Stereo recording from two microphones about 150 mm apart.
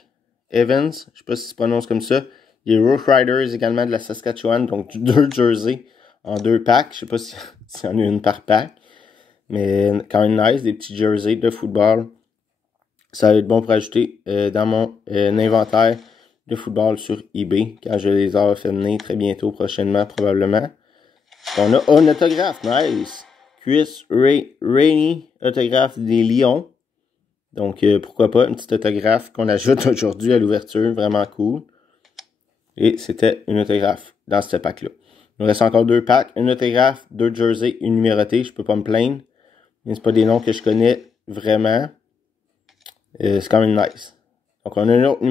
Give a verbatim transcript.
Evans, je ne sais pas si ça se prononce comme ça. Les Rough Riders également de la Saskatchewan, donc deux jerseys en deux packs. Je ne sais pas s'il si y en a une par pack. Mais quand même nice, des petits jerseys de football. Ça va être bon pour ajouter euh, dans mon euh, inventaire de football sur eBay. Quand je les aurai fait venir très bientôt, prochainement probablement. On a un autographe, nice. Chris Ray, Rainey, autographe des Lions. Donc euh, pourquoi pas, un petit autographe qu'on ajoute aujourd'hui à l'ouverture, vraiment cool. Et c'était une autographe dans ce pack-là. Il nous reste encore deux packs, un autographe, deux jerseys, une numérotée, je peux pas me plaindre. Mais c'est pas des noms que je connais vraiment. Euh, c'est quand même nice. Donc on a un autre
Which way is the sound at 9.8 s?
5° left (ahead or behind).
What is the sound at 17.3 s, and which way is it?
Speech, centre (ahead or behind).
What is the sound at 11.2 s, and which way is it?
Speech, centre (ahead or behind).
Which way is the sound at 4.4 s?
15° left (ahead or behind).